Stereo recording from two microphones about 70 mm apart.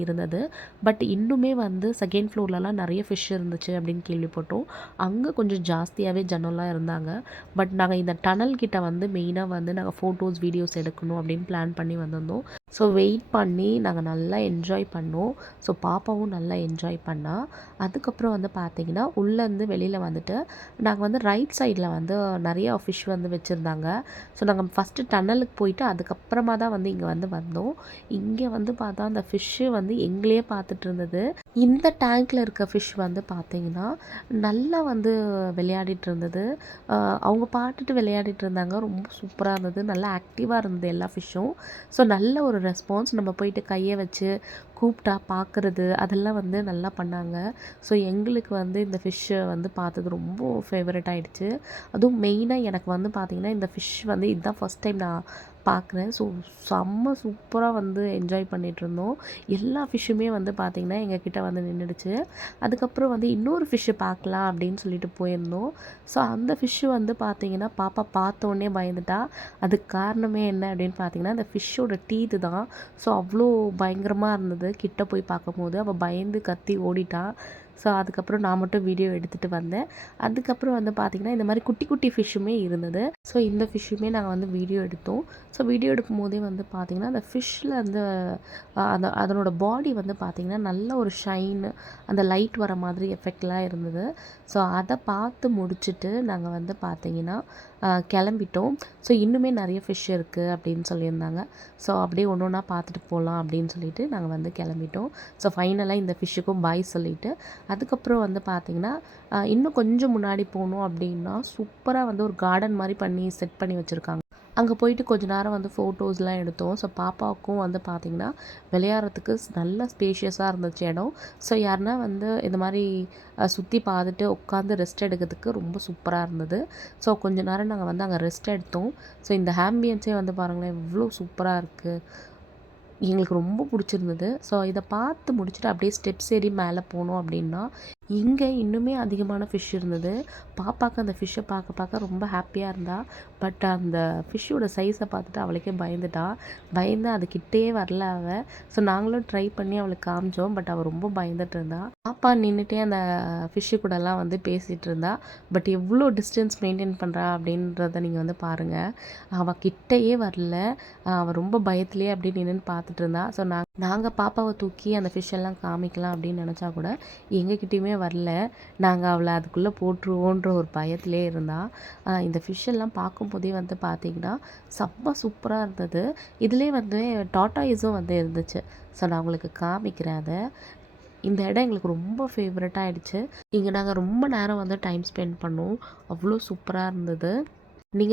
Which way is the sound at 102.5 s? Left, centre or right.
Right.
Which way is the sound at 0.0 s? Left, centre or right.
Right.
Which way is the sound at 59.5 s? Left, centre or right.
Right.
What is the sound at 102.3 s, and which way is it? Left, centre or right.
Speech, right.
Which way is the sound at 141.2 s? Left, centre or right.
Right.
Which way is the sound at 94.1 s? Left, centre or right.
Right.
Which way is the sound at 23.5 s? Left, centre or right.
Right.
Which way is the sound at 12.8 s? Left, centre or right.
Right.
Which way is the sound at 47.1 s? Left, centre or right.
Right.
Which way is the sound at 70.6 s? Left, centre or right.
Right.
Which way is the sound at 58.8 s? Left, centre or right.
Centre.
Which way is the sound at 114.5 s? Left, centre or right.
Right.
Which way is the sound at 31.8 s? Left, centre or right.
Right.